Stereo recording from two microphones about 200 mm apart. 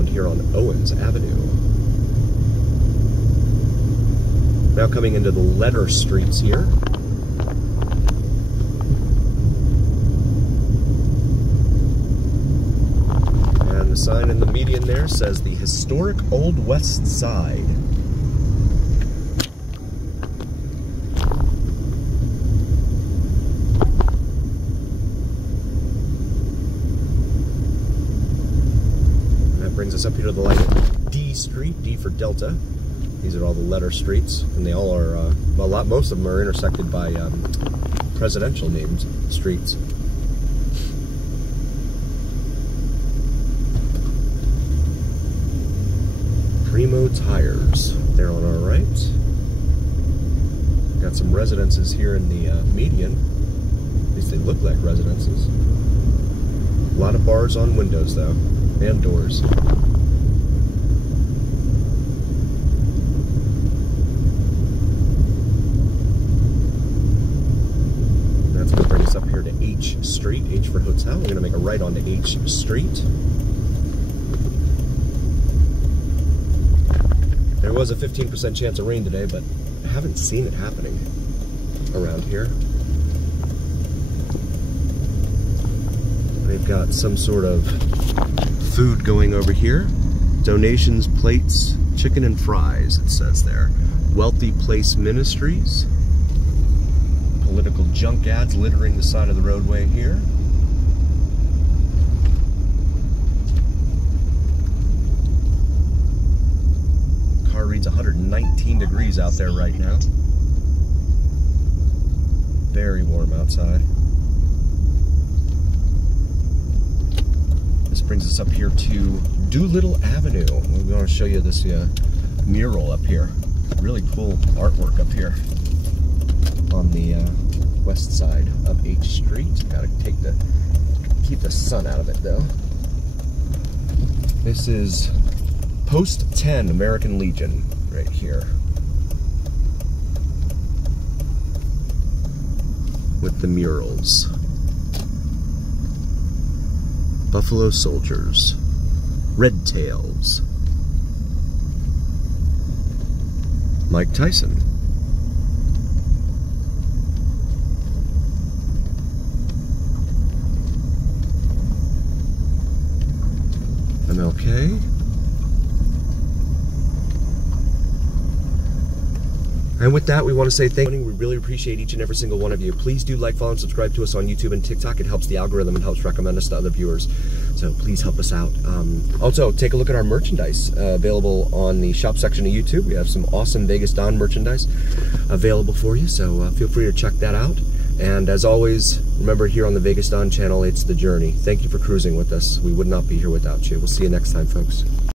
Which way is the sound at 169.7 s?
10° right (ahead or behind).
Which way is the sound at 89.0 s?
5° right (ahead or behind).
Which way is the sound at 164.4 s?
15° right (ahead or behind).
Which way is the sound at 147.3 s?
20° right (ahead or behind).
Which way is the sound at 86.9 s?
15° right (ahead or behind).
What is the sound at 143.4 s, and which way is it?
Speech, 15° right (ahead or behind).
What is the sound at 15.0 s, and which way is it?
Speech, 15° right (ahead or behind).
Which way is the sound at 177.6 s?
10° right (ahead or behind).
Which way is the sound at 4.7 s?
15° right (ahead or behind).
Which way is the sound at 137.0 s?
10° right (ahead or behind).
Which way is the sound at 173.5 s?
10° right (ahead or behind).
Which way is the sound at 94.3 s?
15° right (ahead or behind).